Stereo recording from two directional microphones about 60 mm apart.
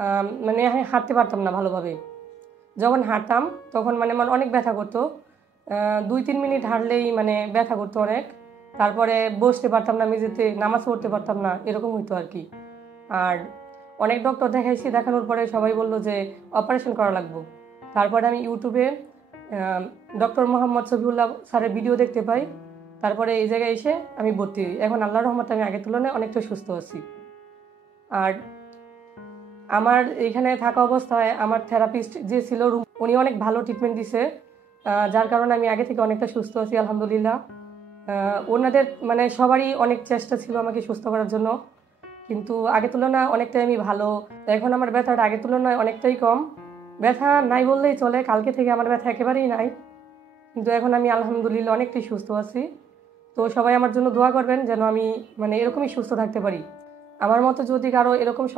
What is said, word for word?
মানে হাঁটতে পারতাম না ভালোভাবে। যখন হাঁটতাম তখন মানে আমার অনেক ব্যথা করতো, দুই তিন মিনিট হাঁটলেই মানে ব্যথা করতো অনেক। তারপরে বসতে পারতাম না, মেঝেতে নামাজ পড়তে পারতাম না, এরকম হইতো আর কি। আর অনেক ডক্টর দেখাইছি, দেখানোর পরে সবাই বললো যে অপারেশন করা লাগবো। তারপরে আমি ইউটিউবে ডক্টর মোহাম্মদ শফিউল্লাহ স্যারের ভিডিও দেখতে পাই, তারপরে এই জায়গায় এসে আমি ভর্তি হই। এখন আল্লাহর রহমতে আমি আগের তুলনায় অনেকটা সুস্থ আছি। আর আমার এইখানে থাকা অবস্থায় আমার থেরাপিস্ট যে ছিল উনি অনেক ভালো ট্রিটমেন্ট দিছে, যার কারণে আমি আগে থেকে অনেকটা সুস্থ আছি আলহামদুলিল্লাহ। ওনাদের মানে সবারই অনেক চেষ্টা ছিল আমাকে সুস্থ করার জন্য, কিন্তু আগের তুলনায় অনেকটাই আমি ভালো। এখন আমার ব্যথাটা আগের তুলনায় অনেকটাই কম, ব্যথা নাই বললেই চলে। কালকে থেকে আমার ব্যথা একেবারেই নাই, কিন্তু এখন আমি আলহামদুলিল্লাহ অনেকটাই সুস্থ আছি। তো সবাই আমার জন্য দোয়া করবেন যেন আমি মানে এরকমই সুস্থ থাকতে পারি। আমার মতো যদি কারো এরকম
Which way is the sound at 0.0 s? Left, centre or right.
Right.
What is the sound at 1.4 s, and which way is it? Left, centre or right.
A woman's voice, right.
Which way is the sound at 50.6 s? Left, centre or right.
Right.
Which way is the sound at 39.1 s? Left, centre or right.
Right.